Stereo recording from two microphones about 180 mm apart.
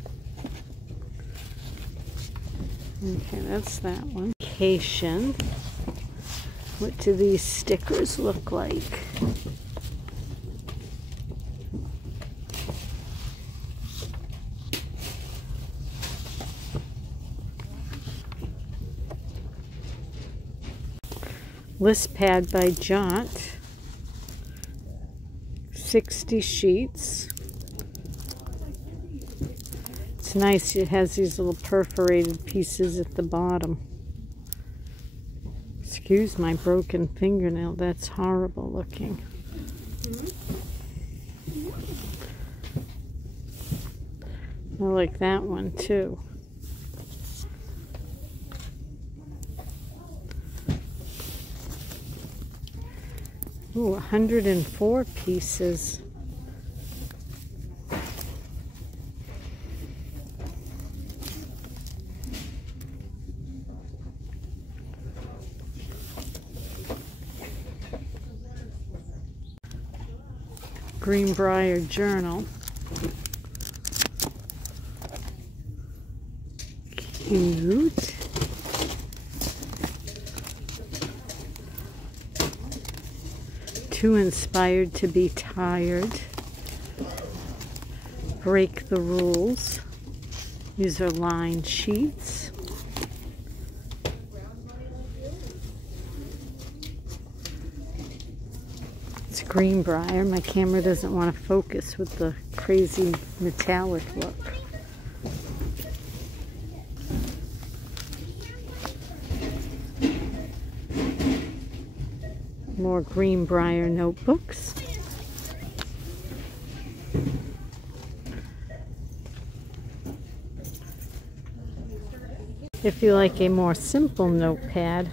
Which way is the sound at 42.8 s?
45° left (ahead or behind).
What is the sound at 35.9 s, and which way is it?
Speech, 5° right (ahead or behind).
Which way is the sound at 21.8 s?
5° right (ahead or behind).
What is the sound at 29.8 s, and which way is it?
A woman's voice, 5° right (ahead or behind).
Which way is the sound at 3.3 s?
10° right (ahead or behind).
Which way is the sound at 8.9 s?
10° right (ahead or behind).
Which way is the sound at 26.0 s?
10° right (ahead or behind).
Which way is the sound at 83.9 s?
Centre (ahead or behind).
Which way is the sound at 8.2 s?
Centre (ahead or behind).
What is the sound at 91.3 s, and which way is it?
Speech, 5° right (ahead or behind).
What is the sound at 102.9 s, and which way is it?
Speech, 15° right (ahead or behind).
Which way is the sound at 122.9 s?
Centre (ahead or behind).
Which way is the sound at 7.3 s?
15° right (ahead or behind).